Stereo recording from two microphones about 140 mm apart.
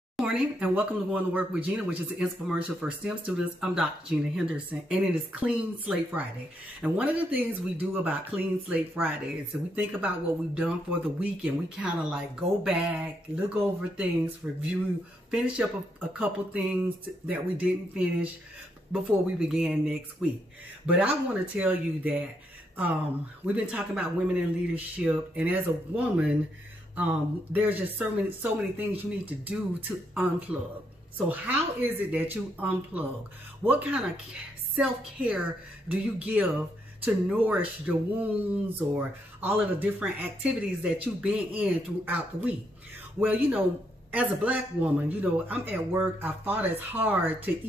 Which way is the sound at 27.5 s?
10° right (ahead or behind).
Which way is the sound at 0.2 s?
5° right (ahead or behind).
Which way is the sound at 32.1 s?
15° right (ahead or behind).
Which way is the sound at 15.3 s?
10° right (ahead or behind).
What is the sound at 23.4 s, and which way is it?
Speech, 10° right (ahead or behind).